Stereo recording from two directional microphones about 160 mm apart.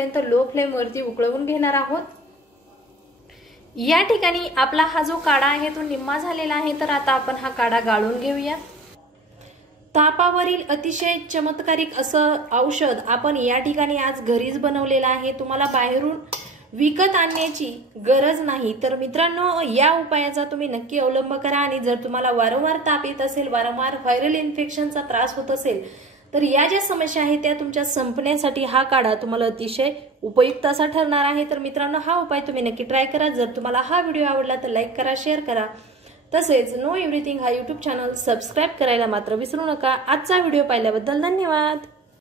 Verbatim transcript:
Low flame वरती उकळवून घेणार आहोत। या ठिकाणी आपला हा जो काढा आहे तो निम्मा झालेला आहे, तर आता आपण हा काढा गाळून घेऊया। तापावरील अतिशय चमत्कारिक असं औषध आपण या ठिकाणी आज घरीच बनवलेलं आहे, तुम्हाला बाहेरून विकत आणण्याची गरज नाही। तर मित्रांनो, या उपायाचा तुम्ही नक्की अवलंब करा आणि जर तुम्हाला वारंवार ताप येत असेल, वारंवार व्हायरल इन्फेक्शनचा त्रास होत असेल, तर या ज्या समस्या आहेत त्या तुमच्या संपण्यासाठी हा काढा तुम्हाला अतिशय उपयुक्त असा ठरणार आहे। तर मित्रांनो, हा उपाय तुम्ही नक्की ट्राय करा। जर तुम्हाला हा व्हिडिओ आवडला तर लाईक करा, शेअर करा, तसेच नो एव्हरीथिंग हा यूट्यूब चॅनल सबस्क्राईब करायला मात्र विसरू नका। आजचा व्हिडिओ पाहिल्याबद्दल धन्यवाद।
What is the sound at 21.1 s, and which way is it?
A woman's voice, 50° right (ahead or behind).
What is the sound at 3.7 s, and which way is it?
A woman's voice, centre (ahead or behind).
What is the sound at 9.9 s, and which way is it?
A woman's voice, 50° right (ahead or behind).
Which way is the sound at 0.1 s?
15° left (ahead or behind).